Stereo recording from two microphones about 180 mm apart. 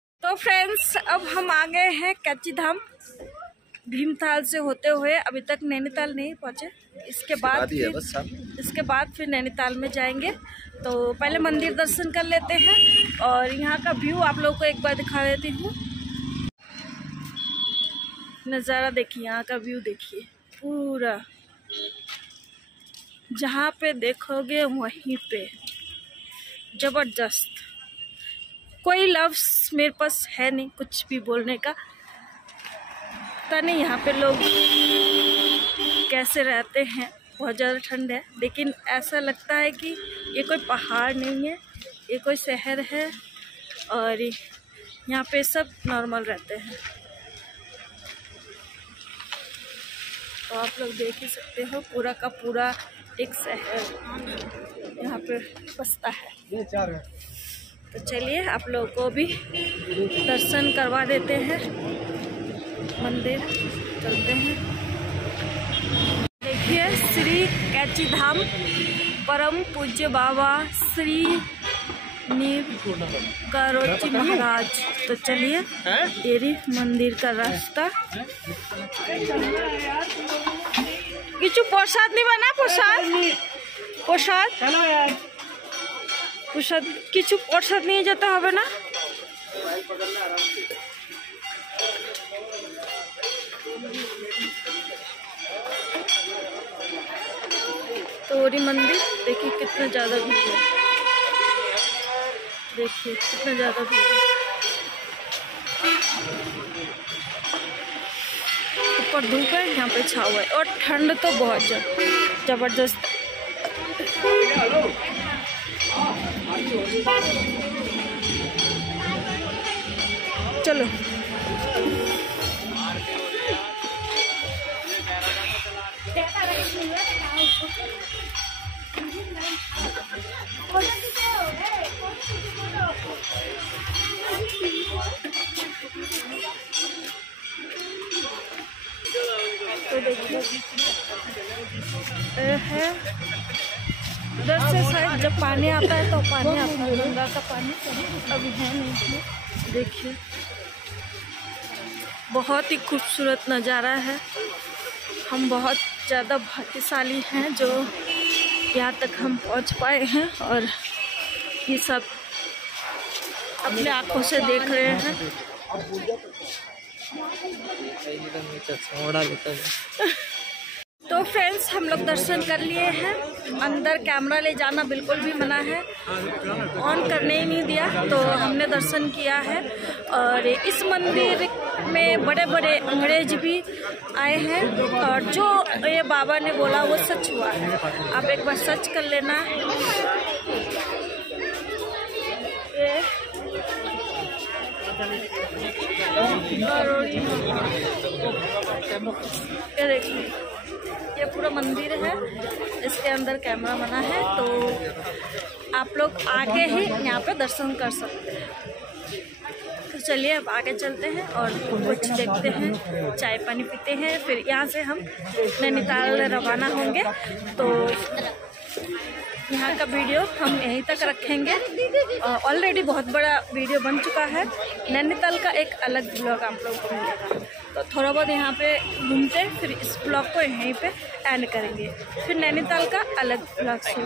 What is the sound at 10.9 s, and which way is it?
Speech, 20° right (ahead or behind).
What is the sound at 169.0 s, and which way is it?
Speech, 20° right (ahead or behind).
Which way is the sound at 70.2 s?
10° right (ahead or behind).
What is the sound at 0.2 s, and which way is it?
Speech, centre (ahead or behind).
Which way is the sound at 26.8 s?
5° right (ahead or behind).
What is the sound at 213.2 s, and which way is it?
Speech, centre (ahead or behind).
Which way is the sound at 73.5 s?
10° right (ahead or behind).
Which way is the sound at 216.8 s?
5° left (ahead or behind).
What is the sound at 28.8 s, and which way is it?
Speech, centre (ahead or behind).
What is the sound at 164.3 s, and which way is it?
A woman's voice, 5° left (ahead or behind).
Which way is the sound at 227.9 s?
5° right (ahead or behind).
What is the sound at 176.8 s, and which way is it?
A woman's voice, 5° left (ahead or behind).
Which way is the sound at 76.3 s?
15° right (ahead or behind).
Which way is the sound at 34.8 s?
25° left (ahead or behind).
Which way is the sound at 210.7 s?
Centre (ahead or behind).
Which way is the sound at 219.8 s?
Centre (ahead or behind).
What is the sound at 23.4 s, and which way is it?
Speech, centre (ahead or behind).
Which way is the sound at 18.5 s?
Centre (ahead or behind).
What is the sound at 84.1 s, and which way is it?
Speech, centre (ahead or behind).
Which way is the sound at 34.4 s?
40° left (ahead or behind).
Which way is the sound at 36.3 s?
Centre (ahead or behind).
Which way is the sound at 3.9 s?
Centre (ahead or behind).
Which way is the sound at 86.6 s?
Centre (ahead or behind).